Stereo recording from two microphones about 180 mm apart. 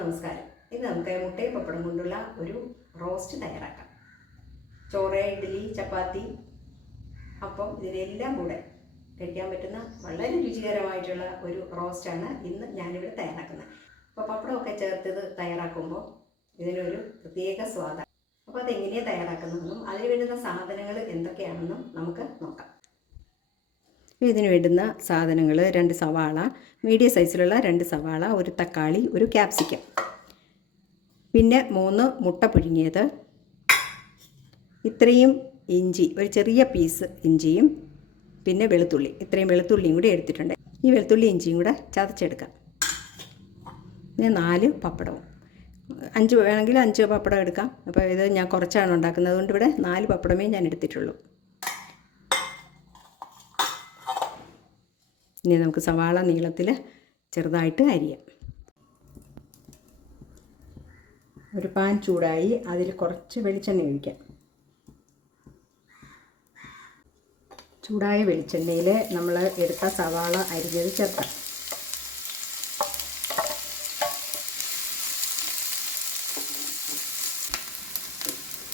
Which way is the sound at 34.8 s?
75° left (ahead or behind).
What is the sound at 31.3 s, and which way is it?
A woman's voice, 65° left (ahead or behind).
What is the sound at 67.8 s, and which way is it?
Speech, 15° right (ahead or behind).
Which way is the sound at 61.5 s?
25° right (ahead or behind).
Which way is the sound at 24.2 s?
55° left (ahead or behind).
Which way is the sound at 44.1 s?
60° left (ahead or behind).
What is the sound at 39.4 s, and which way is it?
Speech, 70° left (ahead or behind).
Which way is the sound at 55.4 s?
65° left (ahead or behind).